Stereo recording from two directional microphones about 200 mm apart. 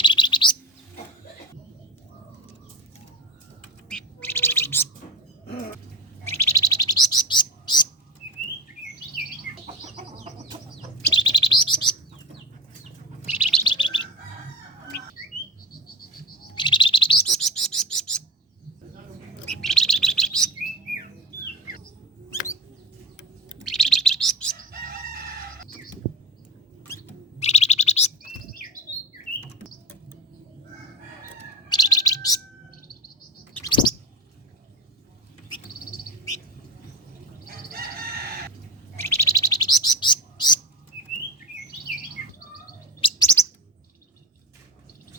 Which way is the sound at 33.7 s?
20° left (ahead or behind).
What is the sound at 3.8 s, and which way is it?
Bird, 5° left (ahead or behind).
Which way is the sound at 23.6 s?
Centre (ahead or behind).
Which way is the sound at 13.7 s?
25° left (ahead or behind).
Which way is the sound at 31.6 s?
20° left (ahead or behind).